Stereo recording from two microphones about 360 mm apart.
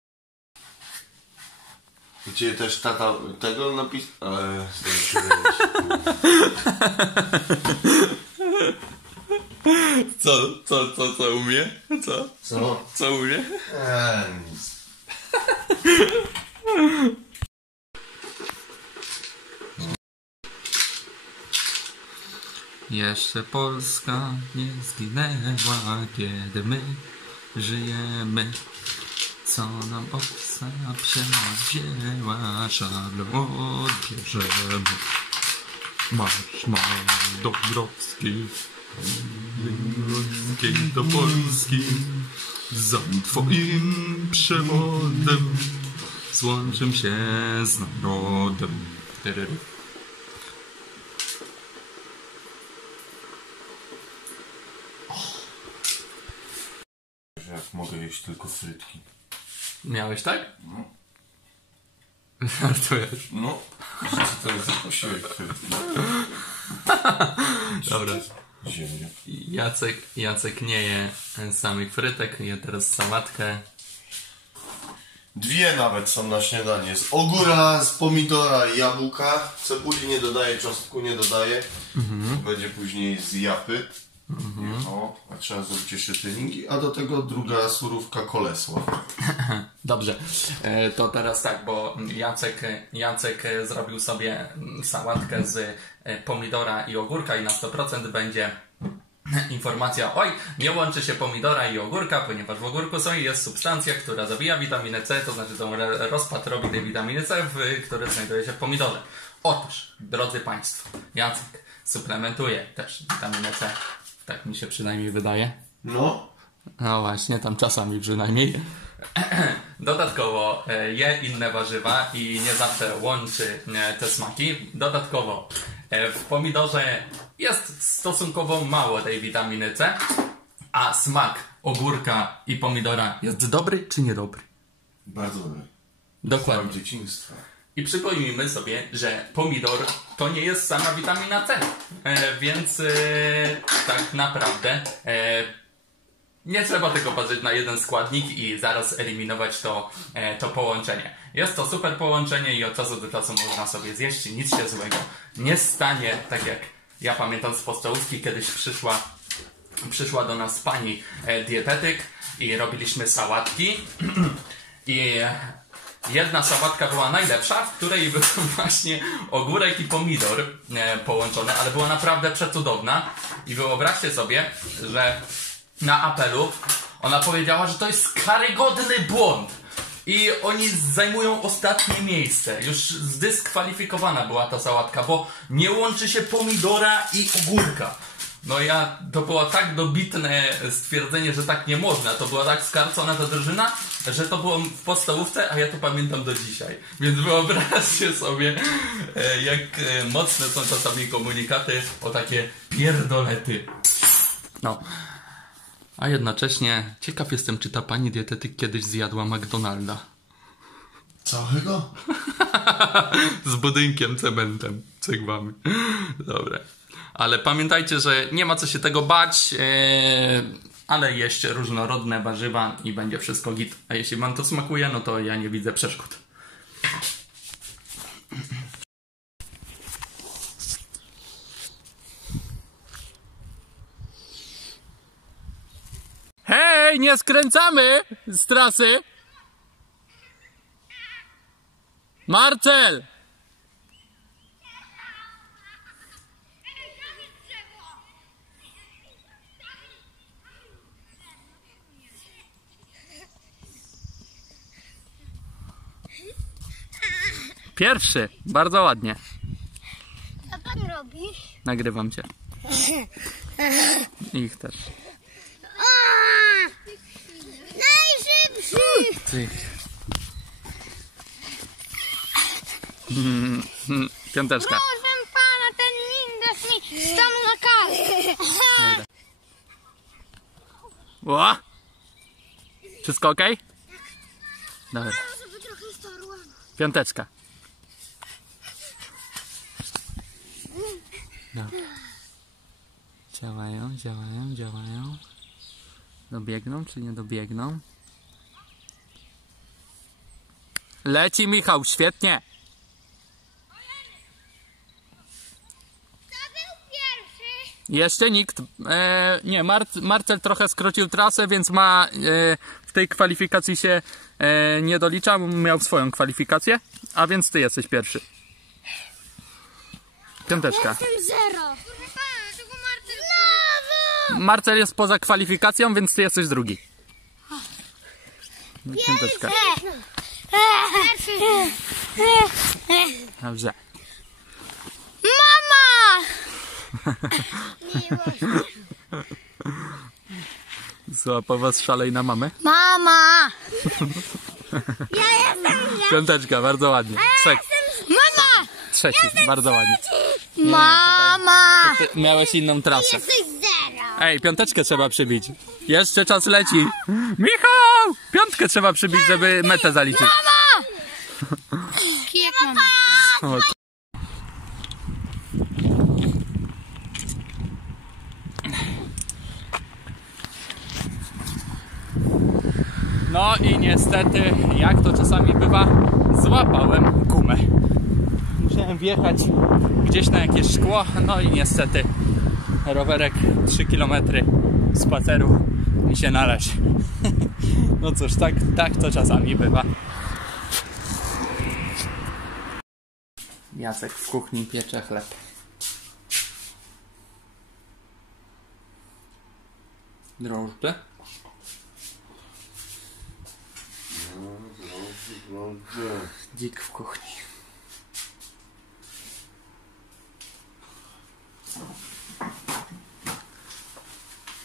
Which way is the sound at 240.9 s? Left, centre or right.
Centre.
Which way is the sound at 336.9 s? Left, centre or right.
Centre.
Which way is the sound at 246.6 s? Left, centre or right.
Centre.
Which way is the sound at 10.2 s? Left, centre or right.
Centre.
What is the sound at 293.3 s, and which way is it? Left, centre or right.
Speech, centre.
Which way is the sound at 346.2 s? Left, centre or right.
Centre.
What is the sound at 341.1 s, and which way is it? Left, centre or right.
Speech, centre.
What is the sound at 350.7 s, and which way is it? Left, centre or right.
Child singing, centre.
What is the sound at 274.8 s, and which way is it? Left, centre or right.
Child singing, centre.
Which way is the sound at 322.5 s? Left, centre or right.
Centre.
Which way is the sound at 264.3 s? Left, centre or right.
Centre.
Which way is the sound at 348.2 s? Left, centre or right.
Centre.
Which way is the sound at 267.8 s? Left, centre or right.
Right.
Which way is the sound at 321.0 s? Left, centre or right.
Right.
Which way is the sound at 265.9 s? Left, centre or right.
Right.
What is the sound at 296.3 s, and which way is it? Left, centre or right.
Speech, centre.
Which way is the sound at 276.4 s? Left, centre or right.
Centre.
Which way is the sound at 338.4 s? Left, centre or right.
Centre.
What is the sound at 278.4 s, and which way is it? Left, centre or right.
Baby laughter, centre.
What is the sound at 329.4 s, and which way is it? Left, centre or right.
A child's voice, centre.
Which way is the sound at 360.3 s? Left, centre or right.
Centre.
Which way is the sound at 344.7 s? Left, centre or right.
Centre.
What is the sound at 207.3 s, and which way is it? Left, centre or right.
Speech, centre.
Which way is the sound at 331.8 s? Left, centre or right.
Left.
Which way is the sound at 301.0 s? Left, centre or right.
Centre.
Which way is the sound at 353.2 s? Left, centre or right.
Right.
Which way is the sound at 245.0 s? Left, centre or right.
Centre.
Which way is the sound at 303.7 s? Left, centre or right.
Centre.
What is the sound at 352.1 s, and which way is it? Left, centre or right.
A man's voice, centre.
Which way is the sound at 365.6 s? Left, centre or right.
Right.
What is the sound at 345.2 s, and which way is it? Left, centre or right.
Speech, right.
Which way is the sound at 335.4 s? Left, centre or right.
Centre.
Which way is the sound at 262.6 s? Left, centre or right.
Centre.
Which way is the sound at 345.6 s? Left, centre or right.
Right.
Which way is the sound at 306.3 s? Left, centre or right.
Centre.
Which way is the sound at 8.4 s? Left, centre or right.
Right.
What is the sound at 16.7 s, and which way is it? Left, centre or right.
Speech, centre.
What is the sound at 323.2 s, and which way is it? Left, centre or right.
Children playing, right.